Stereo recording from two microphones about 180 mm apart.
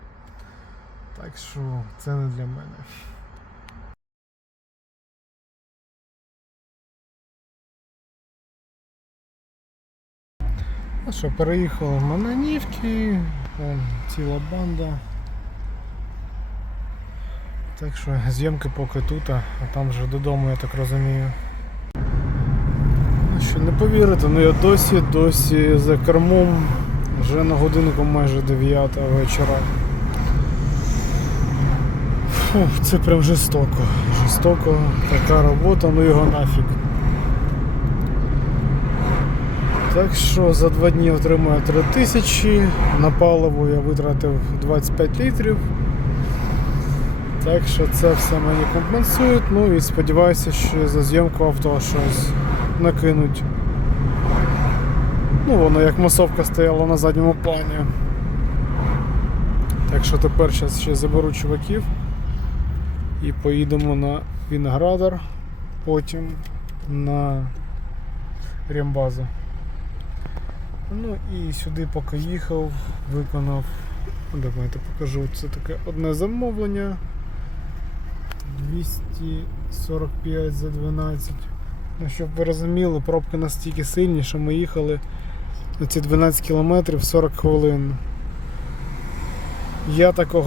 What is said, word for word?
Так що це не для мене. Ну що, переїхали в Мананівки, вон ціла банда. Так що зйомки поки тут, а там вже додому, я так розумію. Ну що, не повірите, ну я досі, досі за кермом, вже на годинку майже дев'ята вечора. Фу, це прям жорстоко, жорстоко, така робота, ну його нафіг. Так що за два дні отримаю три тисячі, на паливо я витратив двадцять п'ять літрів. Так що це все мені компенсують, ну і сподіваюся, що за зйомку авто щось накинуть. Ну воно як масовка стояла на задньому плані. Так що тепер зараз ще заберу чуваків і поїдемо на Виноградар, потім на Рембазу. Ну і сюди поки їхав, виконав, давайте покажу, це таке одне замовлення, двісті сорок п'ять за дванадцять. Ну, щоб ви розуміли, пробки настільки сильні, що ми їхали на ці дванадцять кілометрів сорок хвилин. Я такого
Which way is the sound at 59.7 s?
60° left (ahead or behind).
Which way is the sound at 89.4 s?
45° left (ahead or behind).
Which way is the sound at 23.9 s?
35° left (ahead or behind).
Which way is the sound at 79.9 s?
25° left (ahead or behind).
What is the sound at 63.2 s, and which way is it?
Speech, 55° left (ahead or behind).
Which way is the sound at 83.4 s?
40° left (ahead or behind).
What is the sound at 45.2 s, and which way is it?
Speech, 60° left (ahead or behind).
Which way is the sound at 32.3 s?
50° left (ahead or behind).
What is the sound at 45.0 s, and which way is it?
Speech, 60° left (ahead or behind).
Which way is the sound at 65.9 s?
50° left (ahead or behind).